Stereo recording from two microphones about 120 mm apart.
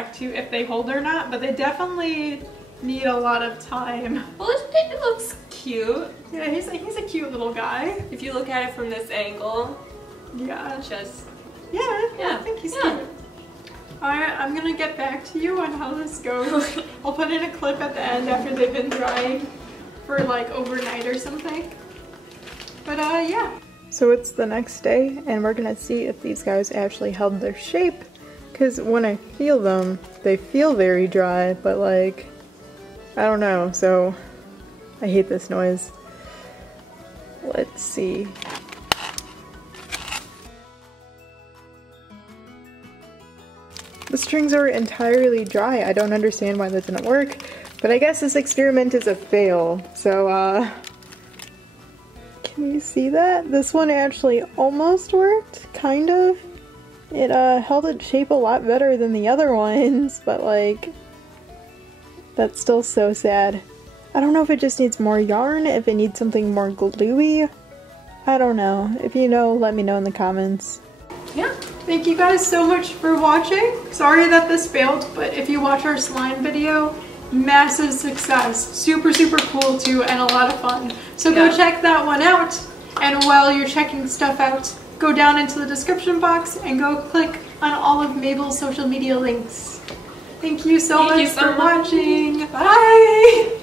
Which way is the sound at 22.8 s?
5° right (ahead or behind).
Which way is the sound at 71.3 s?
Centre (ahead or behind).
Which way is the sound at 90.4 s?
5° right (ahead or behind).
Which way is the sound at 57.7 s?
15° right (ahead or behind).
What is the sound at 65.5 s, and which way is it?
A child's voice, 35° right (ahead or behind).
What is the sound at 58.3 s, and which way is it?
A child's voice, 35° right (ahead or behind).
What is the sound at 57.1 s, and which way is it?
Speech, 30° right (ahead or behind).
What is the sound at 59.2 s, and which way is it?
A child's voice, 45° right (ahead or behind).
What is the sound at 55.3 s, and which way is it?
A child's voice, 40° right (ahead or behind).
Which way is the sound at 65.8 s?
25° right (ahead or behind).